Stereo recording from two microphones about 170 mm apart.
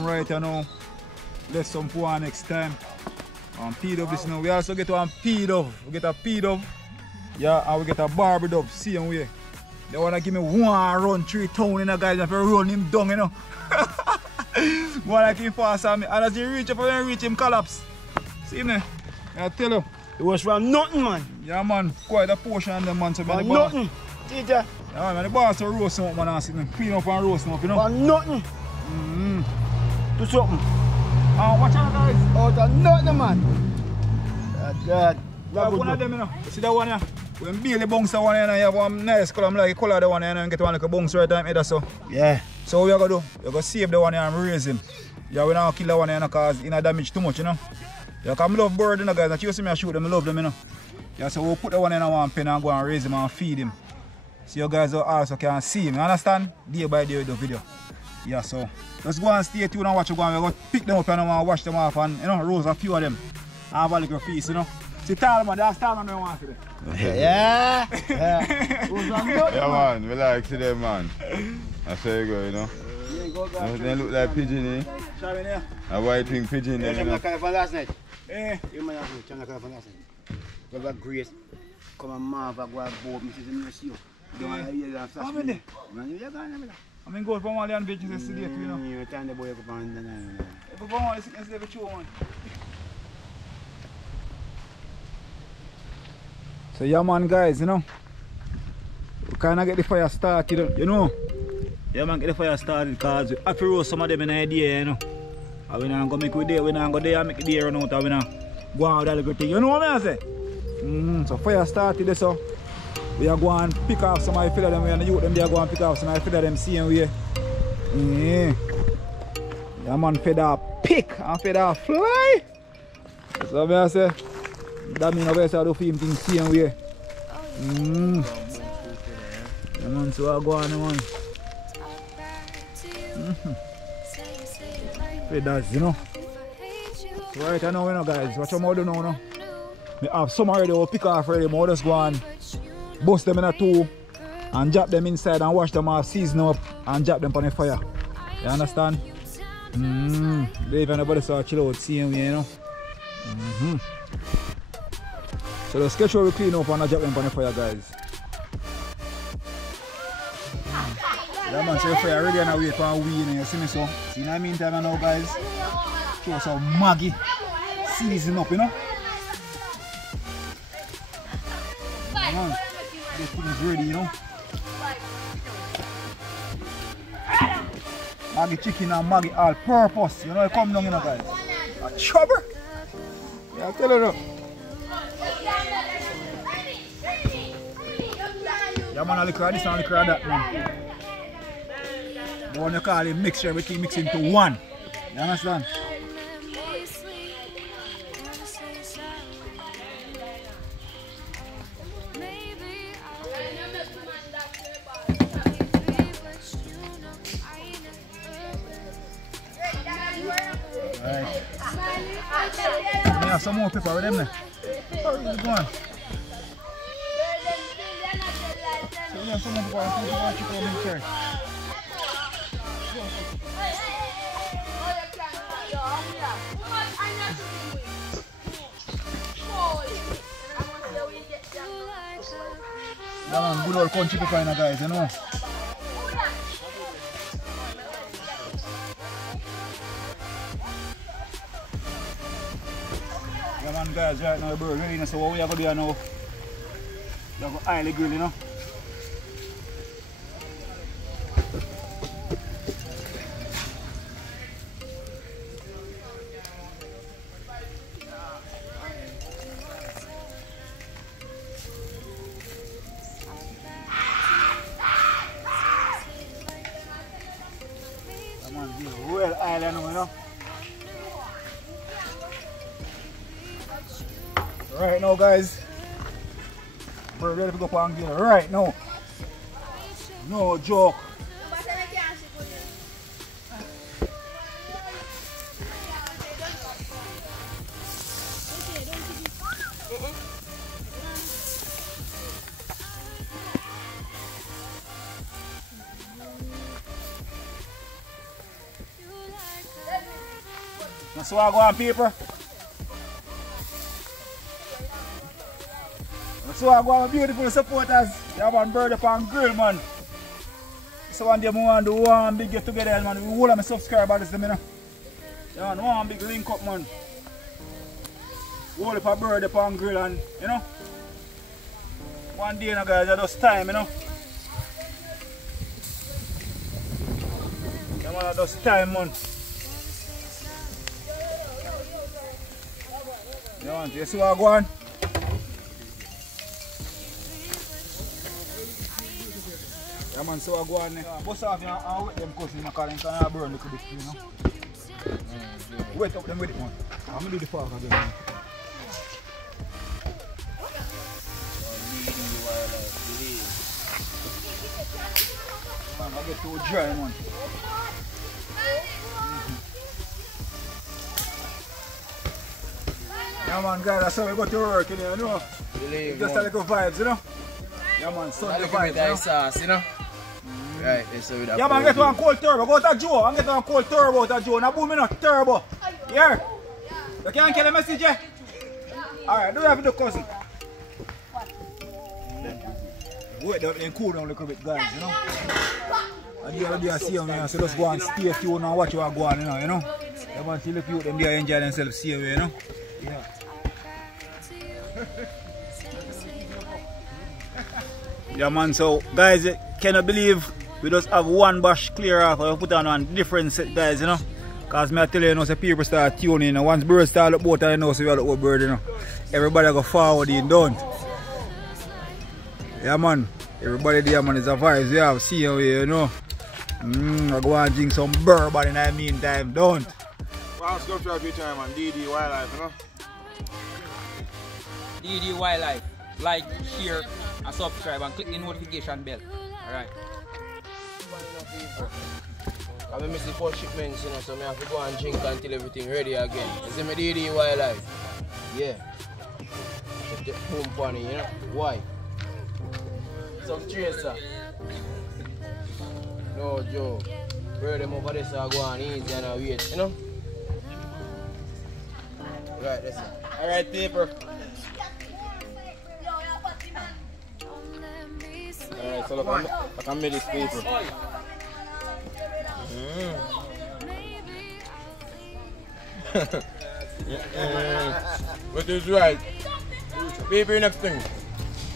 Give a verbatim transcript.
right now. Left some for next time. Um, P-dove this now. We also get one P-dove. We get a P-dove. Yeah, and we get a Barbie dove. Same way. They want to give me one run three town in a guy. If you run him down, you know. One like him fast on me. And as he reach up, when he reach him collapse. See him there? I tell you. It was from nothing, man. Yeah, man. Quite a portion of them, man. So man, nothing. Teacher. Yeah, man. The boss will roast them up, man. And sit them clean up and roast them up, you know. From nothing. Mm-hmm. Do something. Oh, watch out, guys. Out of nothing, man. God, God. Yeah, one of them, you know. See that one here? When Billy bounce that one here, you have one nice color. I'm like, color the one here and get one like a bounce right time either, so. Yeah. So what we are going to do? We're going to save the one here and raise him. Yeah, we don't kill the one here because it don't damage too much, you know. Yeah, because I love birds, you know, guys. Like you see me I shoot them, I love them, you know. Yeah, so we'll put the one in one pen and go and raise him and feed him. So you guys also can see him, you understand? Day by day with the video. Yeah, so let's go and stay tuned and watch them. We're going to pick them up and wash them off and, you know, roast a few of them. And have a little feast, you know. See, tell man, that's tell man we want to see them. Yeah, yeah. Yeah, man, we like to see them, man. That's how you go, you know. Yeah, you go, guys. They look like pigeon, eh? Yeah. A white wing pigeon, yeah, you know. Yeah, from last night. Eh? You man have to from last night. Go back Grace. Come and Marva, go and boat, me see them see you. Don't want to hear them. How many? Man, you're going to I mean, go from all the bitches today, you know. You're telling the boy to go on the night. If you go on, it's going to be true one. So yeah man guys, you know, we kinda get the fire started, you know. Yeah man, get the fire started because we have to roast some of them in the idea, you know. And we not go make with there, we not go there and make the day run out and we not go on with that little thing, you know what I say? Mm-hmm. So fire started so we are going to pick off some of the feather them and the youth them they are going to pick off some of the feather them same way. Yeah. Yeah man, feather pick and feather fly. So what I say. That means I do film things same way. Mm. Yeah, man, so I go on, man. Mm-hmm. Feathers, you know. So right now, you know, guys, watch what I do now, you know. I have some already, I'll pick off already, but I just go and bust them in a two and drop them inside and wash them off, season up and drop them on the fire. You understand? Mm-hmm. Leave anybody so chill out, same way, you know. Mm-hmm. So the sketch will clean up and drop them on the fire, guys. Yeah man, so the fire ready and wait for a wee, you see me so. See in the meantime now guys, throw some Maggi, season up, you know. Yeah, man, this thing is ready, you know. Maggi chicken and Maggi all purpose, you know, it come down, you know guys. A chopper. Yeah, I tell you now. Yeah man, I look at this and I look at that man. The one you call it mixture, everything mixed into one. You understand? Alright. We have some more pepper with them there. How is it going? So we have some more pepper and some more chicken carry. Yeah man, good old country pepper now guys, you know. Yeah man guys, right now the bird ready, so what we are going to do now, we are going to oil the grill, you know. Ruel Island, you know. Right now, guys, we're ready to go on gear right now. No joke. That's why I go on, people. So I go on, beautiful supporters. You have one bird up on grill, man. So one day I want to do one big get together, man. We all of my subscribers, you know. You want one big link up, man. Hold up a bird up on grill, and you know. One day, you know, guys, just time, you know. You want just time, man. You want to see what I go on? Yeah, man, so I go on there. Bust off you know, and wet them cousin because they can burn a little bit, you know. Mm, wet up them with it, man. I'm going to do the park again, man. Man, I get too dry, man. Mm-hmm. Yeah, man, guys, that's how we go to work, you know. You know? Believe, just a little vibes, you know. Yeah, man, Sunday vibes, you know. Sauce, you know. Mm. Right, that's how we yeah, man, get one cold turbo. Go to Joe and get one cold turbo out of Joe. Now, boom, you know, turbo. Yeah? You can't get a message, yeah? Alright, do you have to do, cousin? Wait, then cool down a little bit, guys, you know. And the other day I see them, you know, so just go and stay tuned and watch what I go on, you know, you know. Yeah, man, till the people them there enjoy themselves, see you, you know. Yeah. Yeah, man, so guys, can you believe we just have one bash clear off and we put on one different set, guys, you know? Because I tell you, you know, so people start tuning in, and once birds start look boat, you know, so we all look over bird, you know. Everybody go forward in, don't. Yeah, man, everybody there, man, is a vibes, we have see you, you know. Mm, I go and drink some bourbon in the meantime, don't. Well, let's go to our time, man, D D Wildlife, you know? D D Wildlife, like, share, and subscribe, and click the notification bell. Alright. I will miss the first shipments, you know, so I have to go and drink until everything ready again. You see me D D Wildlife? Yeah. Just get boom funny, you know? Why? Some tracer. No Joe. Bro, them over there, so I go on easy and I wait, you know? Right, that's it. Alright, paper. Alright, so look, I'm, look, I'm made this paper. Mm. mm. What is right? Paper next thing.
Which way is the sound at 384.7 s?
20° left (ahead or behind).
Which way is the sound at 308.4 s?
10° left (ahead or behind).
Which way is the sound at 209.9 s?
Centre (ahead or behind).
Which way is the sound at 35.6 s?
5° right (ahead or behind).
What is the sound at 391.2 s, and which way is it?
A man's voice, 60° left (ahead or behind).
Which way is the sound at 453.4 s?
45° right (ahead or behind).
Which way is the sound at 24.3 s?
Centre (ahead or behind).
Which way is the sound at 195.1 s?
15° left (ahead or behind).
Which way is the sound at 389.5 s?
50° left (ahead or behind).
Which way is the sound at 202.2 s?
Centre (ahead or behind).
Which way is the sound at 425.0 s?
Centre (ahead or behind).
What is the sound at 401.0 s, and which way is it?
A man's voice, 10° left (ahead or behind).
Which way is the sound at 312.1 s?
10° left (ahead or behind).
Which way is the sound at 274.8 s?
45° left (ahead or behind).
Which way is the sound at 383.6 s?
90° left.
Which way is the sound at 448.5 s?
Centre (ahead or behind).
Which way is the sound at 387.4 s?
15° left (ahead or behind).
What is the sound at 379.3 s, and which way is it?
Speech, 45° left (ahead or behind).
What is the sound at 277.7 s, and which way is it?
Speech, 10° left (ahead or behind).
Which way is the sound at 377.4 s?
45° left (ahead or behind).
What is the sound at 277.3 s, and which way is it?
Speech, 25° left (ahead or behind).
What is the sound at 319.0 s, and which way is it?
Speech, 15° left (ahead or behind).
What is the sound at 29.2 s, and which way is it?
Music, centre (ahead or behind).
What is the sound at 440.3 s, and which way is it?
Speech, centre (ahead or behind).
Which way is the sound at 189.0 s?
20° left (ahead or behind).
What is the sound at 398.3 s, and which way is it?
A man's voice, 5° left (ahead or behind).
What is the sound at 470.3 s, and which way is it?
Speech, 10° left (ahead or behind).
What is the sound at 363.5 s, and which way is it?
Speech, 10° left (ahead or behind).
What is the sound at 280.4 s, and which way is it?
Speech, 20° left (ahead or behind).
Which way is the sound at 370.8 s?
75° left (ahead or behind).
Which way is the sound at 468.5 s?
Centre (ahead or behind).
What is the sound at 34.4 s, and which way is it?
Music, centre (ahead or behind).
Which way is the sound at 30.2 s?
Centre (ahead or behind).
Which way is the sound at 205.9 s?
Centre (ahead or behind).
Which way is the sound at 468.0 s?
35° right (ahead or behind).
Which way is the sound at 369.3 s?
65° left (ahead or behind).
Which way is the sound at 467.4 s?
10° right (ahead or behind).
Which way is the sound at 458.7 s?
Centre (ahead or behind).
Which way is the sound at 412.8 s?
15° left (ahead or behind).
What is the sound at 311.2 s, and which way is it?
Speech, 15° left (ahead or behind).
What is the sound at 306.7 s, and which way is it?
Speech, 20° left (ahead or behind).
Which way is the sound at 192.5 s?
10° left (ahead or behind).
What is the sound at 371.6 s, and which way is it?
Speech, centre (ahead or behind).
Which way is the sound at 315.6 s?
10° left (ahead or behind).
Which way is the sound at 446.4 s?
Centre (ahead or behind).